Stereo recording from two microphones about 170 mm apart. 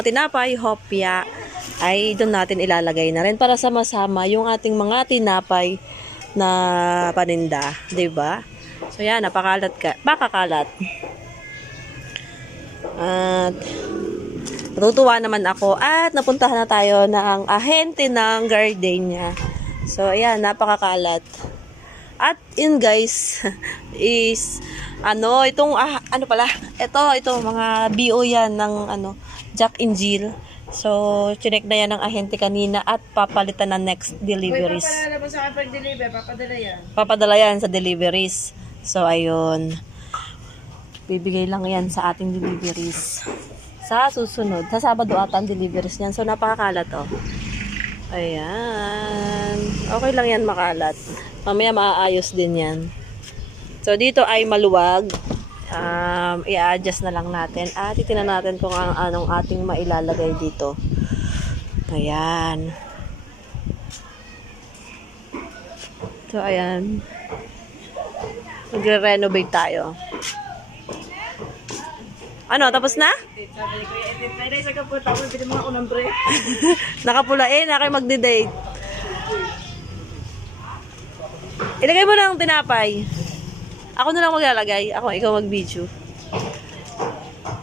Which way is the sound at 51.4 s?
30° left (ahead or behind).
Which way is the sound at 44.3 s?
15° left (ahead or behind).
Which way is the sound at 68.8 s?
5° left (ahead or behind).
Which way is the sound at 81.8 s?
10° left (ahead or behind).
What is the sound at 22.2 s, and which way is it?
A woman's voice, 15° left (ahead or behind).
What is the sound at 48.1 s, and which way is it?
Speech, centre (ahead or behind).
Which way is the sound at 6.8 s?
Centre (ahead or behind).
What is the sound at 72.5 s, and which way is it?
Speech, 5° left (ahead or behind).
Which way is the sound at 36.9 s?
Centre (ahead or behind).